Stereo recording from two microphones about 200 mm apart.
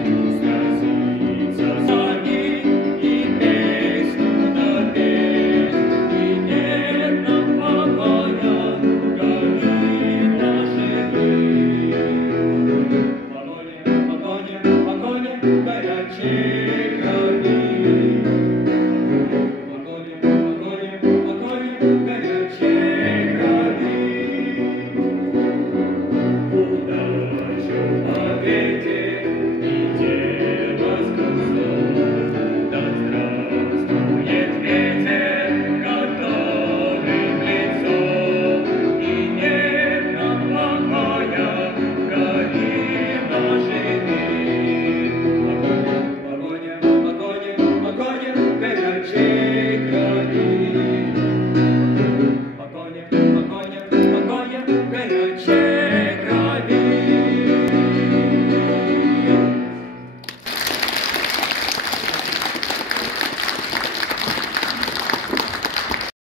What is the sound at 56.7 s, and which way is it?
Music, 50° right (ahead or behind).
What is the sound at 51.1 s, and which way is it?
Music, 55° right (ahead or behind).